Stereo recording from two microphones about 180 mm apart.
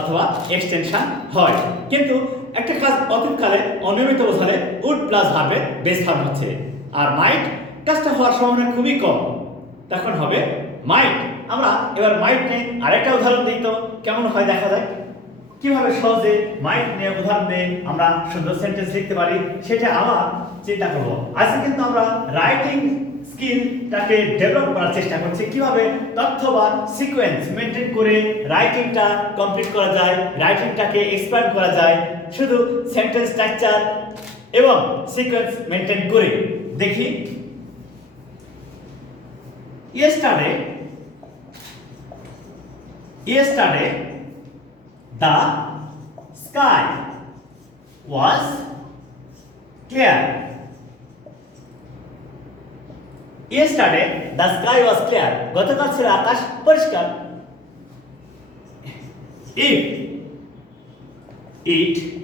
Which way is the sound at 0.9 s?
30° right (ahead or behind).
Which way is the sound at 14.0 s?
25° right (ahead or behind).